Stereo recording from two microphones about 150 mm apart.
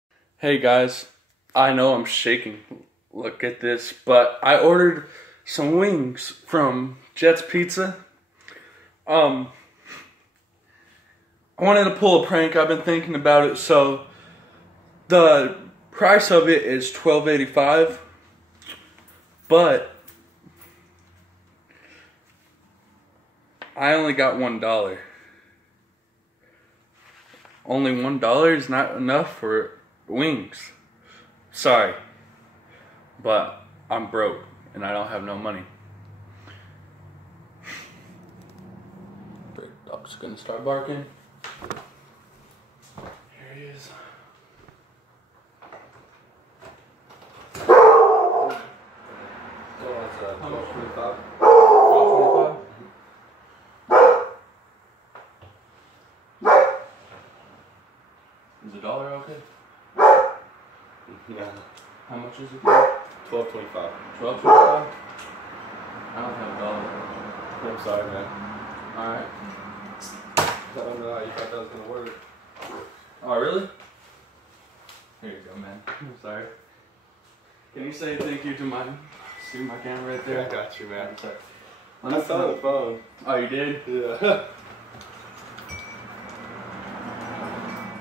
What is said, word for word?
Hey guys, I know I'm shaking. Look at this, but I ordered some wings from Jets Pizza. Um, I wanted to pull a prank. I've been thinking about it. So the price of it is twelve eighty-five, but I only got one dollar. Only one dollar is not enough for wings. Sorry, but I'm broke and I don't have no money. Dog's gonna start barking. Here he is. How much? twenty-five? twenty-five? Is a dollar okay? Yeah. How much is it? Twelve twenty-five. Twelve twenty-five? I don't have a dollar. I'm sorry, man. Alright. I don't know how you thought that was gonna work. Oh, really? Here you go, man. I'm sorry. Can you say thank you to my see my camera right there? Yeah, I got you, man. Sorry. I saw the phone. Oh, you did? Yeah.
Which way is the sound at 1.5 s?
20° right (ahead or behind).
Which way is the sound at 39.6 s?
35° left (ahead or behind).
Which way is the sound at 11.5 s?
15° right (ahead or behind).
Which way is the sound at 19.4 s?
10° right (ahead or behind).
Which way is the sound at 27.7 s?
Centre (ahead or behind).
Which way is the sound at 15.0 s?
15° right (ahead or behind).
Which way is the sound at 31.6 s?
5° right (ahead or behind).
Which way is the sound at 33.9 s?
10° right (ahead or behind).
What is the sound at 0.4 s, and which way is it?
Speech, centre (ahead or behind).